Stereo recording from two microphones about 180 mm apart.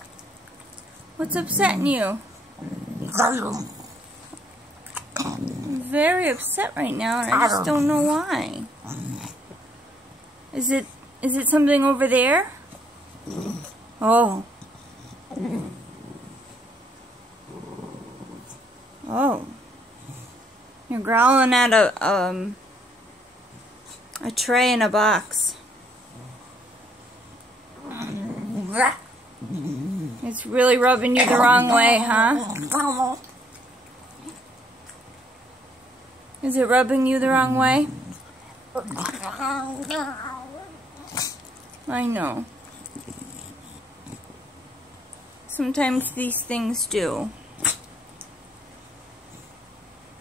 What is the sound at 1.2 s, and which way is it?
A woman's voice, 10° right (ahead or behind).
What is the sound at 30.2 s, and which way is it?
Speech, 10° right (ahead or behind).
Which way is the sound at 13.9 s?
10° right (ahead or behind).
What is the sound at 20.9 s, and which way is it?
Speech, 10° right (ahead or behind).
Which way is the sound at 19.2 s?
10° right (ahead or behind).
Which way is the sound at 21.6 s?
5° left (ahead or behind).